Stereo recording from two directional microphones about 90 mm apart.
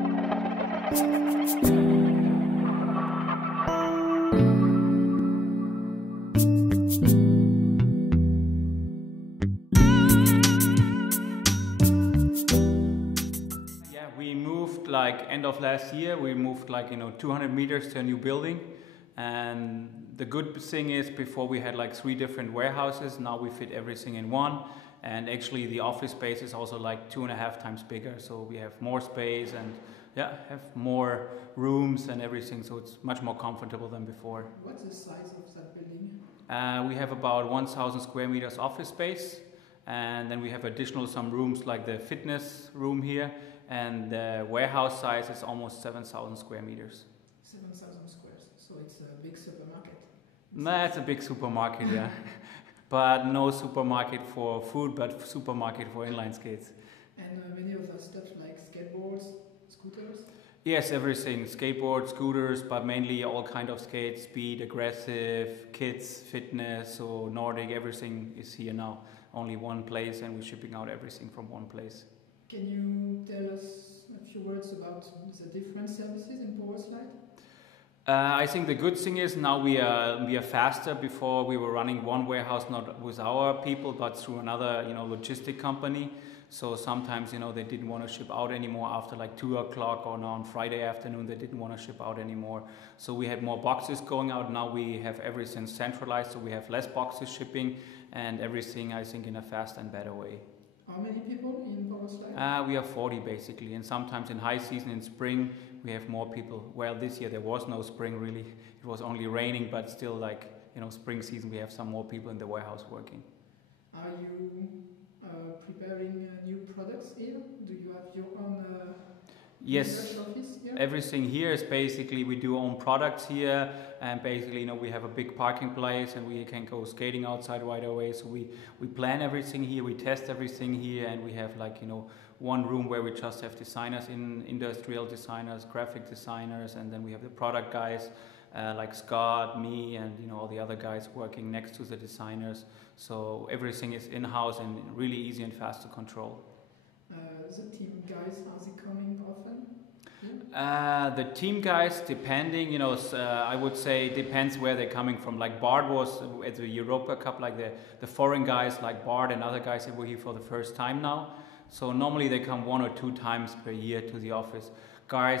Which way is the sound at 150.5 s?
45° right (ahead or behind).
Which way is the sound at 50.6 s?
40° right (ahead or behind).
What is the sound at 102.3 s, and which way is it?
A man's voice, 45° right (ahead or behind).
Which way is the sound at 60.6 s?
40° right (ahead or behind).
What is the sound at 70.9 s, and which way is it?
Speech, 45° right (ahead or behind).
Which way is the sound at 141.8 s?
45° right (ahead or behind).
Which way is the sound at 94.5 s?
45° right (ahead or behind).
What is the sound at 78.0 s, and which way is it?
A man's voice, 45° right (ahead or behind).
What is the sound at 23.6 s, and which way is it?
Speech, 45° right (ahead or behind).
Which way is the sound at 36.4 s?
45° right (ahead or behind).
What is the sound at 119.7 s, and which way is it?
Speech, 45° right (ahead or behind).